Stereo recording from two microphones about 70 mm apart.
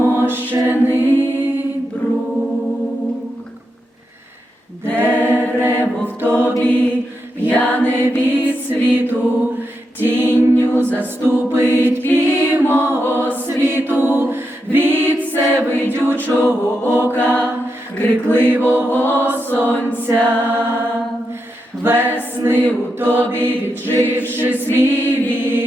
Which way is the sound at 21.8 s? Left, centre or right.
Right.